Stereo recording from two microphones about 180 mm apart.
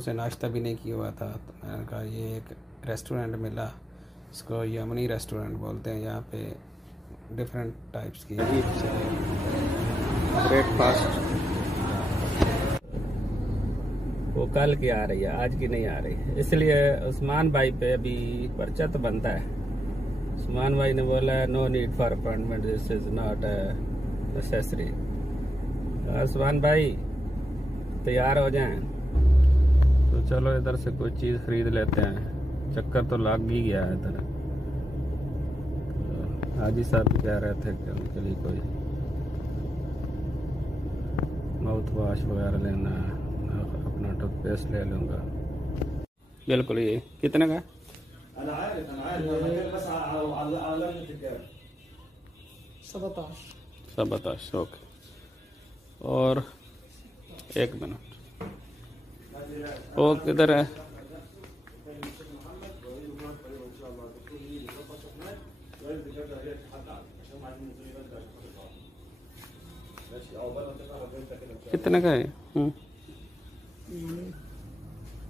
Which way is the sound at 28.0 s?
15° right (ahead or behind).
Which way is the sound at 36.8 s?
Centre (ahead or behind).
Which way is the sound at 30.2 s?
Centre (ahead or behind).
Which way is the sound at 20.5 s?
15° right (ahead or behind).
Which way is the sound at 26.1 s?
15° right (ahead or behind).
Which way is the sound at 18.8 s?
15° right (ahead or behind).